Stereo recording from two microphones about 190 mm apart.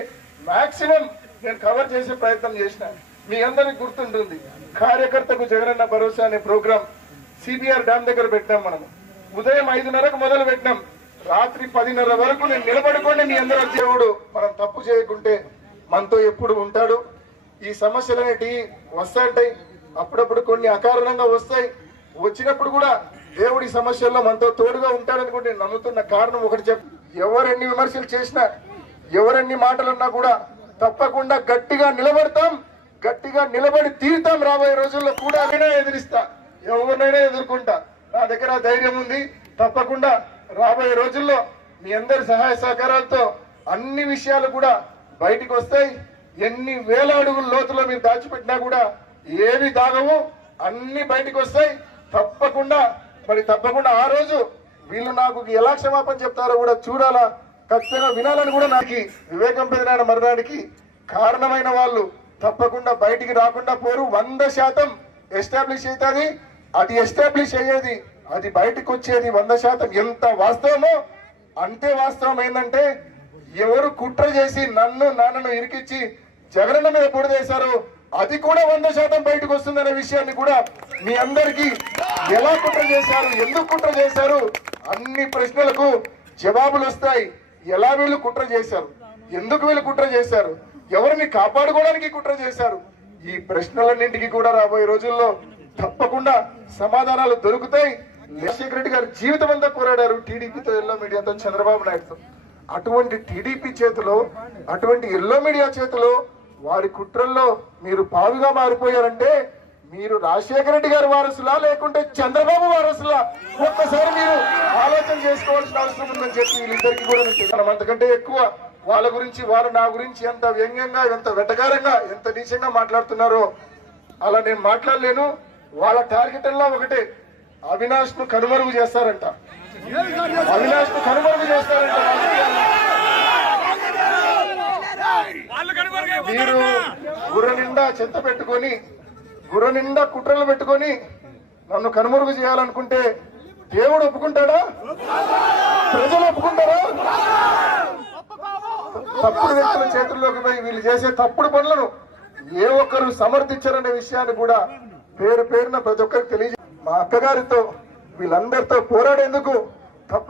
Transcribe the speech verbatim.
Maximum నేను cover చేసే ప్రయత్నం చేసిన. మీ అందరికి గుర్తుంటుంది కార్యకర్తకు జగనన్న భరోసా అనే ప్రోగ్రాం సిబిఆర్ డ్యామ్ దగ్గర పెట్టినాం. మనం ఉదయం ఐదున్నరకు మొదలు పెట్టినాం, రాత్రి పదిన్నర వరకు నేను నిలబడుకోండి మీ అందరూ. దేవుడు మనం తప్పు చేయకుంటే మనతో ఎప్పుడు ఉంటాడు. ఈ సమస్యలు అనేటివి వస్తాయి, అప్పుడప్పుడు కొన్ని అకారణంగా వస్తాయి. వచ్చినప్పుడు కూడా దేవుడి సమస్యల్లో మనతో తోడుగా ఉంటాడని కూడా నేను నమ్ముతున్న కారణం ఒకటి చెప్ప, ఎవరెన్ని విమర్శలు చేసినా ఎవరెన్ని మాటలున్నా కూడా తప్పకుండా గట్టిగా నిలబడతాం, గట్టిగా నిలబడి తీరుతాం. రాబోయే రోజుల్లో కూడా అయినా ఎదిరిస్తా, ఎవరినైనా ఎదుర్కొంటా. నా దగ్గర ధైర్యం ఉంది. తప్పకుండా రాబోయే రోజుల్లో మీ అందరి సహాయ సహకారాలతో అన్ని విషయాలు కూడా బయటికి వస్తాయి. ఎన్ని వేల అడుగుల లోతులో మీరు దాచిపెట్టినా కూడా ఏవి దాగవు, అన్ని బయటికి వస్తాయి. తప్పకుండా మరి తప్పకుండా ఆ రోజు వీళ్ళు నాకు ఎలా క్షమాపణ చెప్తారో కూడా చూడాలా, ఖచ్చితంగా వినాలని కూడా నాకు వివేకం పెదనాయన మరణానికి కారణమైన వాళ్ళు తప్పకుండా బయటికి రాకుండా పోరు. వంద శాతం ఎస్టాబ్లిష్ అవుతుంది. అది ఎస్టాబ్లిష్ అయ్యేది, అది బయటకు వచ్చేది వంద శాతం ఎంత వాస్తవమో అంతే వాస్తవం. ఏంటంటే ఎవరు కుట్ర చేసి నన్ను నాన్నను ఇరికిచ్చి జగనన్న మీద పొడిదేశారో అది కూడా వంద శాతం బయటకు వస్తుందనే విషయాన్ని కూడా మీ అందరికీ ఎలా కుట్ర చేశారు, ఎందుకు కుట్ర చేశారు, అన్ని ప్రశ్నలకు జవాబులు వస్తాయి. ఎలా వీళ్ళు కుట్ర చేశారు, ఎందుకు వీళ్ళు కుట్ర చేశారు, ఎవరిని కాపాడుకోవడానికి కుట్ర చేశారు, ఈ ప్రశ్నలన్నింటికి కూడా రాబోయే రోజుల్లో తప్పకుండా సమాధానాలు దొరుకుతాయి. రాజశేఖర రెడ్డి గారు జీవితం అంతా పోరాడారు టీడీపీతో, ఎల్లో మీడియాతో, చంద్రబాబు నాయుడుతో. అటువంటి టీడీపీ చేతిలో, అటువంటి ఎల్లో మీడియా చేతిలో వారి కుట్రల్లో మీరు పావిగా మారిపోయారంటే మీరు రాజశేఖర రెడ్డి గారి వారసులా లేకుంటే చంద్రబాబు వారసులా ఒక్కసారి మీరు ఆలోచన చేసుకోవాల్సిన అవసరం ఉందని చెప్పి వీళ్ళిద్దరికి కూడా మనం అంతకంటే ఎక్కువ వాళ్ళ గురించి, వారు నా గురించి ఎంత వ్యంగ్యంగా, ఎంత వెటకారంగా, ఎంత నీచంగా మాట్లాడుతున్నారో అలా నేను మాట్లాడలేను. వాళ్ళ టార్గెట్ అలా ఒకటే, అవినాష్ ను కనుమరుగు చేస్తారంట, అవినాష్ ను కనుమరుగు చేస్తారంట. మీరు గుర్ర నిండా చెత్త పెట్టుకొని, గుర్ర నిండా కుట్రలు పెట్టుకొని నన్ను కనుమరుగు చేయాలనుకుంటే దేవుడు ఒప్పుకుంటాడా? ప్రజలు ఒప్పుకుంటారా? తప్పుడు వ్యక్తుల చేతుల్లోకి పోయి వీళ్ళు చేసే తప్పుడు పనులను ఏ ఒక్కరు సమర్థించారనే విషయాన్ని కూడా పేరు పేరున ప్రతి ఒక్కరికి తెలియజే. మా అక్కగారితో వీళ్ళందరితో పోరాడేందుకు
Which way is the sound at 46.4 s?
35° left (ahead or behind).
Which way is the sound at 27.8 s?
40° left (ahead or behind).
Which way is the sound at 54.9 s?
25° left (ahead or behind).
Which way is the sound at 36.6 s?
35° left (ahead or behind).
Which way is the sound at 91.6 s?
35° left (ahead or behind).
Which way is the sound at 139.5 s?
10° left (ahead or behind).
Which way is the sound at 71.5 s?
30° left (ahead or behind).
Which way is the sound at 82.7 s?
20° left (ahead or behind).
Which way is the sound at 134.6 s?
15° left (ahead or behind).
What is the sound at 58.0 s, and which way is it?
A man's voice, 30° left (ahead or behind).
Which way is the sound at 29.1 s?
15° left (ahead or behind).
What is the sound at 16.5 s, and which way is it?
A man's voice, 40° left (ahead or behind).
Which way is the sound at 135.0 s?
5° left (ahead or behind).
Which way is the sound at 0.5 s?
35° left (ahead or behind).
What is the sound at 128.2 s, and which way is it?
A man's voice, 40° left (ahead or behind).